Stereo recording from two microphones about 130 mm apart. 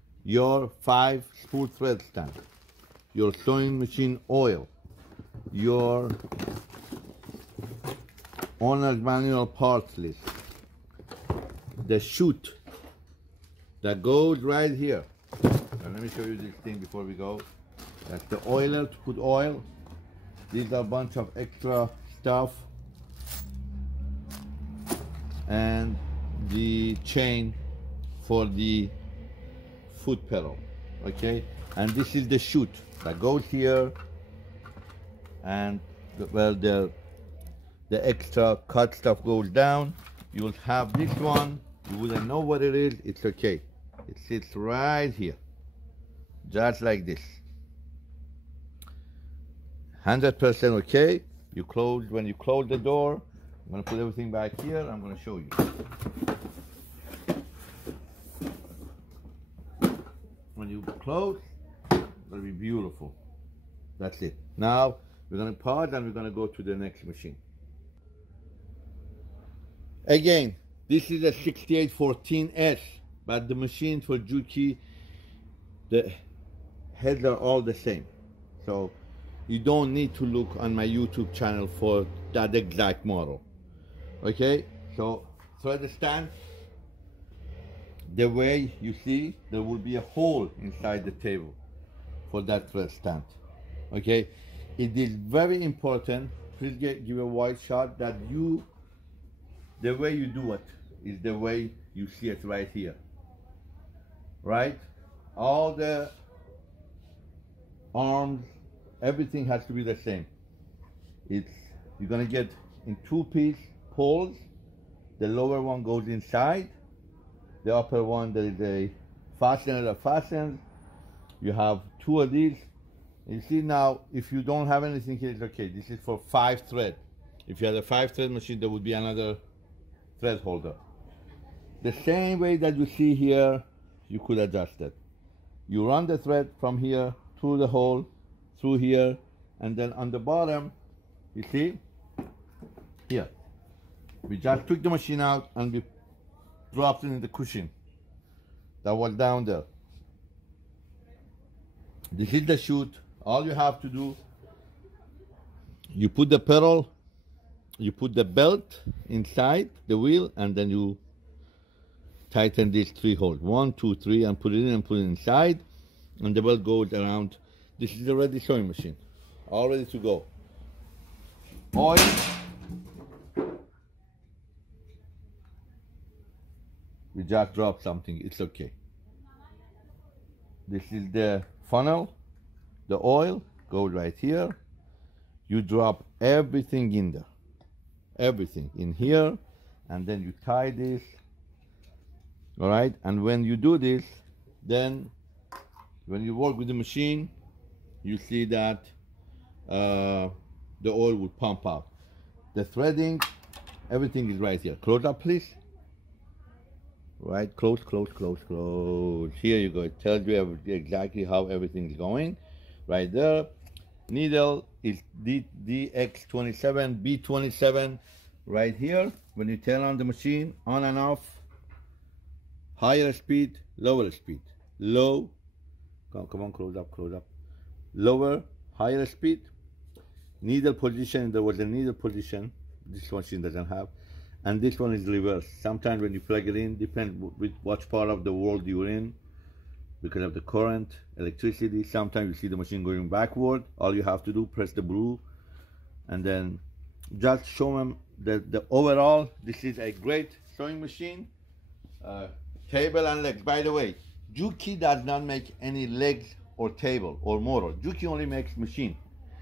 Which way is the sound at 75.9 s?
55° right (ahead or behind).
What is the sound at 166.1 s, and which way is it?
A man's voice, 55° right (ahead or behind).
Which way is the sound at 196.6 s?
50° right (ahead or behind).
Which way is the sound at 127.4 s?
55° right (ahead or behind).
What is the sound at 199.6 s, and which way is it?
Speech, 90° right.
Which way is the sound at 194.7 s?
35° right (ahead or behind).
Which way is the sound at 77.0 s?
20° right (ahead or behind).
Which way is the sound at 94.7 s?
40° right (ahead or behind).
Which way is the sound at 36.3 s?
20° right (ahead or behind).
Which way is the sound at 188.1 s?
40° right (ahead or behind).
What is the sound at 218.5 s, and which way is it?
Speech, 85° right.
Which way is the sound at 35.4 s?
10° right (ahead or behind).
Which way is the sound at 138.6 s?
55° right (ahead or behind).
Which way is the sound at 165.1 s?
40° right (ahead or behind).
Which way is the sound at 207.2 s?
20° right (ahead or behind).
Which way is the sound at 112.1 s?
25° right (ahead or behind).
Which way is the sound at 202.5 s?
35° right (ahead or behind).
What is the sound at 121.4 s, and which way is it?
A man's voice, 40° right (ahead or behind).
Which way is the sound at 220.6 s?
75° right (ahead or behind).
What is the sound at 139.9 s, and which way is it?
Speech, 30° right (ahead or behind).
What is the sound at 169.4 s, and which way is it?
Speech, 60° right (ahead or behind).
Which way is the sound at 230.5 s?
30° right (ahead or behind).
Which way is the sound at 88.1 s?
70° right (ahead or behind).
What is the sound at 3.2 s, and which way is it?
Speech, 35° right (ahead or behind).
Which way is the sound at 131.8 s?
40° right (ahead or behind).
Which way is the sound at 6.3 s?
15° left (ahead or behind).